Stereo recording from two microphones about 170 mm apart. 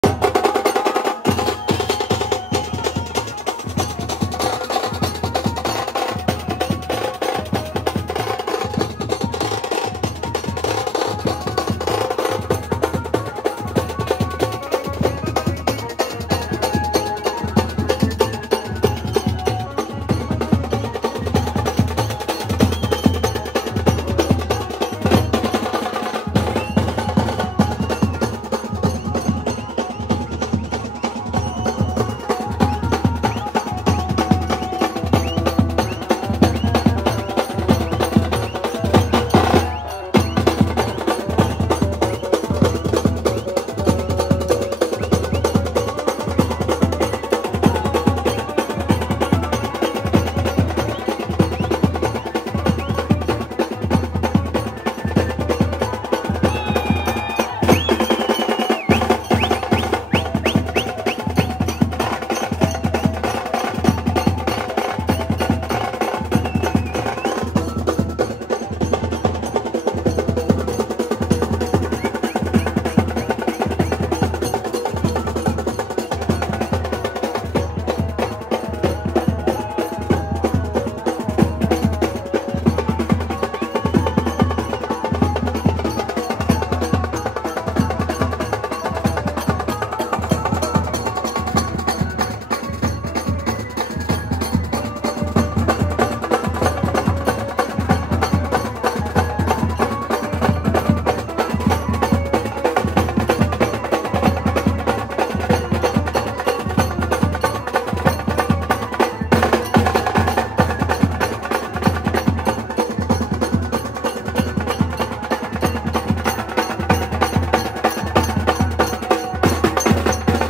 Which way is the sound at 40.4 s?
Centre (ahead or behind).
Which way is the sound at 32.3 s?
5° left (ahead or behind).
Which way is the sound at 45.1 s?
20° right (ahead or behind).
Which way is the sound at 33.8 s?
15° left (ahead or behind).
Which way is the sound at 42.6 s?
25° right (ahead or behind).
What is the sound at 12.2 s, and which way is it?
Music, centre (ahead or behind).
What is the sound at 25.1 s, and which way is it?
Percussion, centre (ahead or behind).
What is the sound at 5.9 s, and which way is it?
Percussion, centre (ahead or behind).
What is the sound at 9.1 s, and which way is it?
Music, 40° left (ahead or behind).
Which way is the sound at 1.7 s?
40° left (ahead or behind).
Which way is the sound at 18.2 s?
5° left (ahead or behind).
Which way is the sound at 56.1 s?
Centre (ahead or behind).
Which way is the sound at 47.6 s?
5° left (ahead or behind).